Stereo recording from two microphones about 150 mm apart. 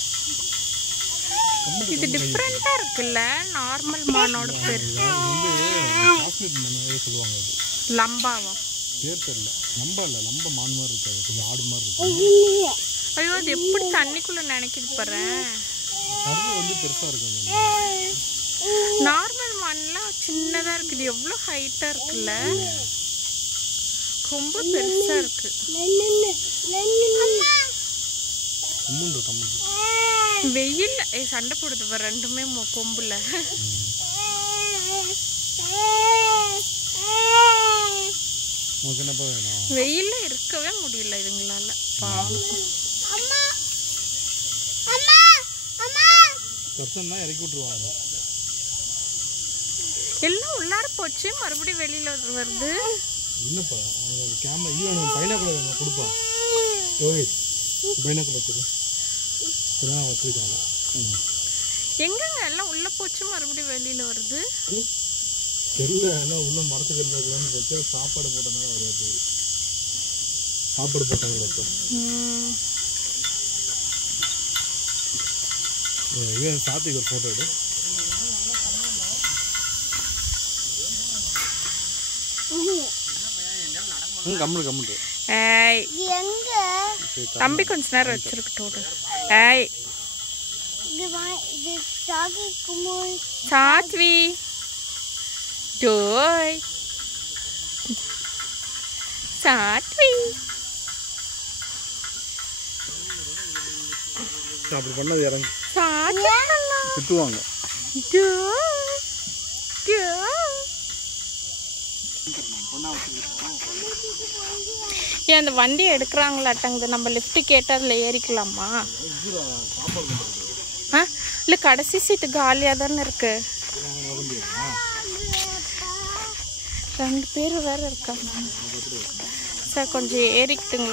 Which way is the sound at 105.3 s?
30° right (ahead or behind).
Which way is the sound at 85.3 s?
15° right (ahead or behind).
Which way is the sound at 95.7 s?
25° right (ahead or behind).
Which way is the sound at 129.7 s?
15° right (ahead or behind).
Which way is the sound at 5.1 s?
55° right (ahead or behind).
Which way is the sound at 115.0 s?
25° right (ahead or behind).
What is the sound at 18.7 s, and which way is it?
Speech, 5° right (ahead or behind).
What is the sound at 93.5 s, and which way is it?
Speech, 20° right (ahead or behind).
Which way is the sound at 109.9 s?
15° right (ahead or behind).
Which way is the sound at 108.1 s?
15° right (ahead or behind).